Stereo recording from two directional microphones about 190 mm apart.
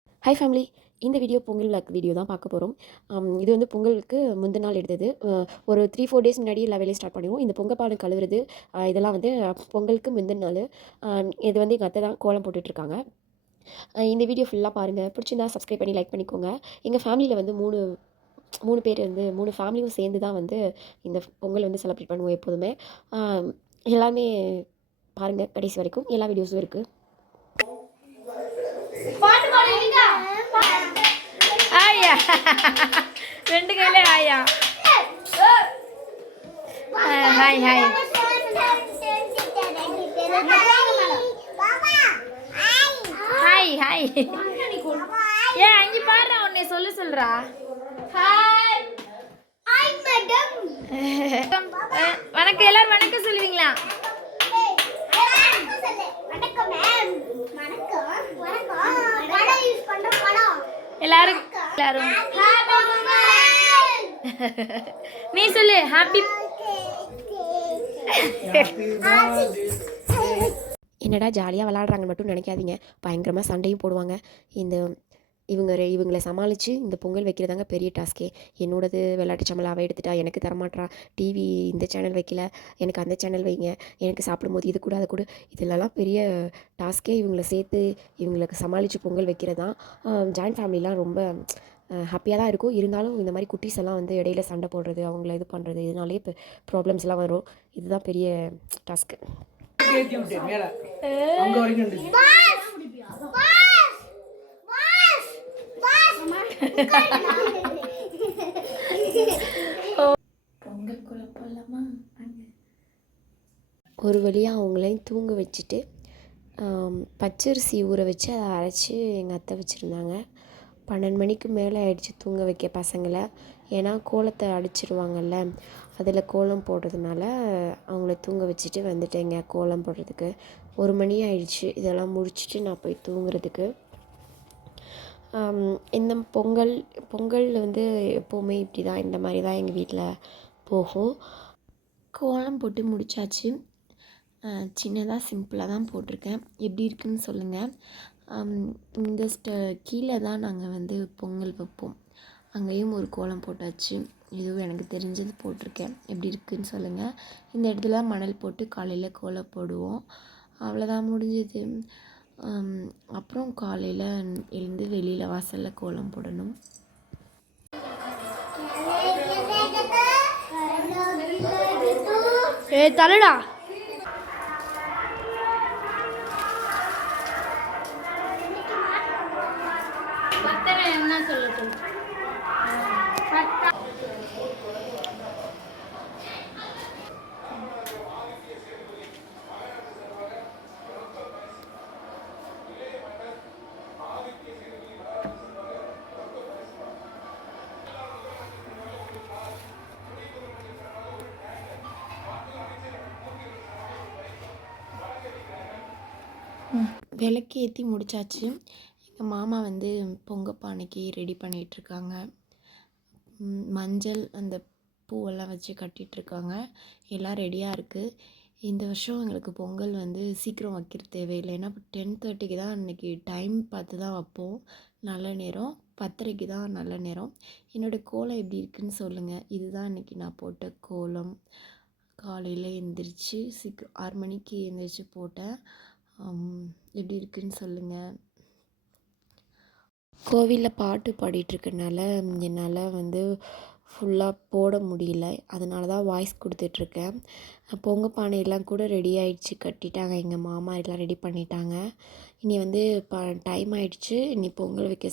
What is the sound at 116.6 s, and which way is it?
A woman's voice, 55° right (ahead or behind).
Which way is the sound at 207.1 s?
35° right (ahead or behind).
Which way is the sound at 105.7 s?
40° right (ahead or behind).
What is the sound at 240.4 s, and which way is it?
A woman's voice, 45° right (ahead or behind).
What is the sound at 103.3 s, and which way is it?
Children playing, 40° right (ahead or behind).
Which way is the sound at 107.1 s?
20° right (ahead or behind).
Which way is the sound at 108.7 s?
20° right (ahead or behind).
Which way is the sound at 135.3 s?
40° right (ahead or behind).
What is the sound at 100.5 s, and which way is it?
Speech, centre (ahead or behind).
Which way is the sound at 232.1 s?
30° right (ahead or behind).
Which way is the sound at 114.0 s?
55° right (ahead or behind).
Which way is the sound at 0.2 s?
50° right (ahead or behind).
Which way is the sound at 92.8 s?
50° right (ahead or behind).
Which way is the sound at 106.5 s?
Centre (ahead or behind).